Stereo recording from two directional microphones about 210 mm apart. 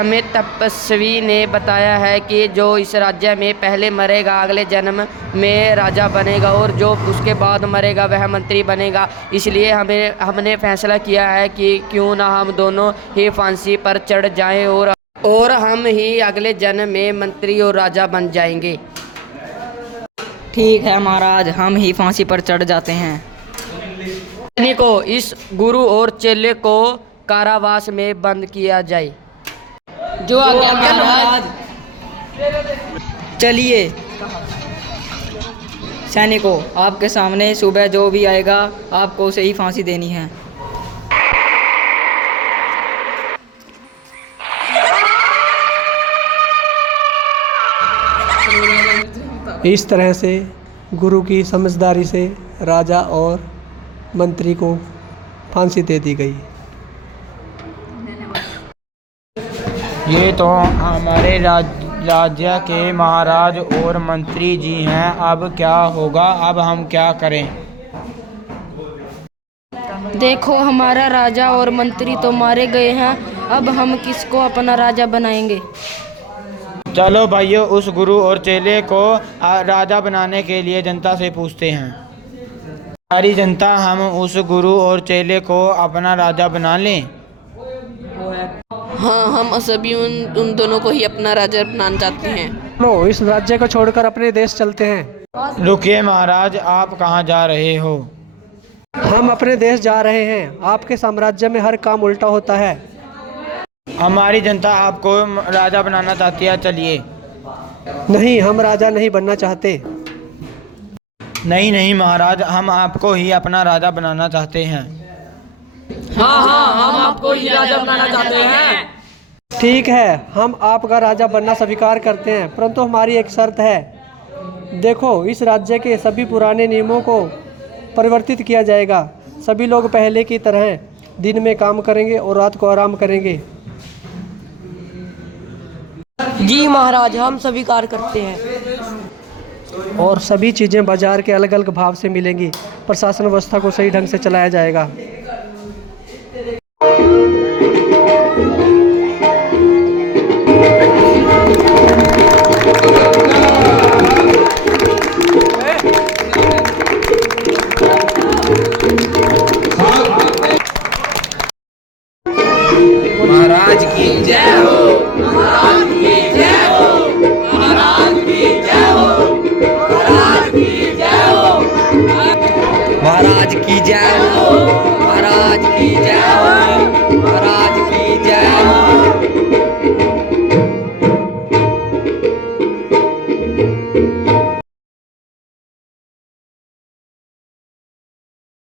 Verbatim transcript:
हमें तपस्वी ने बताया है कि जो इस राज्य में पहले मरेगा अगले जन्म में राजा बनेगा और जो उसके बाद मरेगा वह मंत्री बनेगा। इसलिए हमें हमने फैसला किया है कि क्यों ना हम दोनों ही फांसी पर चढ़ जाएं और और हम ही अगले जन्म में मंत्री और राजा बन जाएंगे। ठीक है महाराज, हम ही फांसी पर चढ़ जाते हैं। को इस गुरु और चेले को कारावास में बंद किया जाए। जो आज्ञा महाराज। चलिए सैनिकों, आपके सामने सुबह जो भी आएगा आपको उसे ही फांसी देनी है। इस तरह से गुरु की समझदारी से राजा और मंत्री को फांसी दे दी गई। ये तो हमारे राज, राज्य के महाराज और मंत्री जी हैं। अब क्या होगा? अब हम क्या करें? देखो, हमारा राजा और मंत्री तो मारे गए हैं, अब हम किसको अपना राजा बनाएंगे? चलो भाइयों, उस गुरु और चेले को राजा बनाने के लिए जनता से पूछते हैं। सारी जनता, हम उस गुरु और चेले को अपना राजा बना लें। हाँ, हम सभी उन उन दोनों को ही अपना राजा बनाना चाहते हैं। लो, इस राज्य को छोड़कर अपने देश चलते हैं। रुकिए महाराज, आप कहाँ जा रहे हो? हम अपने देश जा रहे हैं। आपके साम्राज्य में हर काम उल्टा होता है। हमारी जनता आपको राजा बनाना चाहती है। चलिए। नहीं, हम राजा नहीं बनना चाहते। नहीं नहीं महाराज, हम आपको ही अपना राजा बनाना चाहते हैं। हाँ हाँ, हम आपको ही राजा बनाना चाहते हैं। ठीक है, हम आपका राजा बनना स्वीकार करते हैं, परंतु हमारी एक शर्त है। देखो, इस राज्य के सभी पुराने नियमों को परिवर्तित किया जाएगा। सभी लोग पहले की तरह दिन में काम करेंगे और रात को आराम करेंगे। जी महाराज, हम स्वीकार करते हैं। और सभी चीज़ें बाजार के अलग अलग भाव से मिलेंगी। प्रशासन व्यवस्था को सही ढंग से चलाया जाएगा। महाराज की जय हो, महाराज की जय हो, महाराज की जय हो, महाराज की जय हो, महाराज की जय हो, महाराज की जय हो, महाराज की जय हो।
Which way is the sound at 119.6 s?
30° right (ahead or behind).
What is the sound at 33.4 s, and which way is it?
Speech, 40° right (ahead or behind).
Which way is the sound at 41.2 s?
55° right (ahead or behind).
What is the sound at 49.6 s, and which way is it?
A man's voice, 35° right (ahead or behind).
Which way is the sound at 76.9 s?
30° right (ahead or behind).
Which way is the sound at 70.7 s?
40° right (ahead or behind).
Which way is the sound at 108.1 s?
35° right (ahead or behind).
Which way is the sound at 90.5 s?
35° right (ahead or behind).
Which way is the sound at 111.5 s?
40° right (ahead or behind).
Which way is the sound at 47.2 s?
75° right (ahead or behind).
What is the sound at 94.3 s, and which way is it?
A man's voice, 40° right (ahead or behind).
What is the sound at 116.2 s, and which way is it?
Speech, 30° left (ahead or behind).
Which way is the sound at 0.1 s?
45° right (ahead or behind).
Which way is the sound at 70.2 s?
35° right (ahead or behind).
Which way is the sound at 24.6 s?
40° right (ahead or behind).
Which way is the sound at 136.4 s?
25° right (ahead or behind).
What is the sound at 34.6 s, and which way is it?
Music, 50° left (ahead or behind).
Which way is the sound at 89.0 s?
35° right (ahead or behind).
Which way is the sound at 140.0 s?
35° right (ahead or behind).